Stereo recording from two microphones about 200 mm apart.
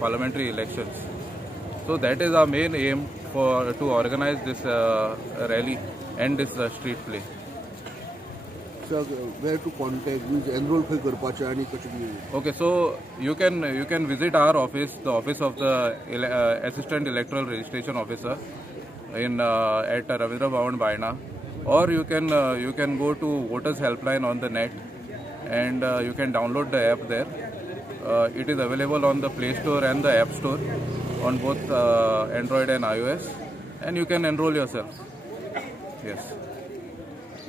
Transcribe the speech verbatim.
parliamentary elections. So that is our main aim for to organize this uh, rally and this uh, street play. So where to contact? Enroll Okay, so you can you can visit our office, the office of the uh, Assistant Electoral Registration Officer in uh, at Ravindra Bhavan, Baina, or you can uh, you can go to Voters Helpline on the net, and uh, you can download the app there. Uh, it is available on the Play Store and the App Store on both uh, Android and iOS, and you can enroll yourself. Yes.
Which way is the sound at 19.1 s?
10° right (ahead or behind).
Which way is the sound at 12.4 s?
5° right (ahead or behind).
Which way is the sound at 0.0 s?
10° right (ahead or behind).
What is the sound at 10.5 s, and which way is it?
Speech, 20° right (ahead or behind).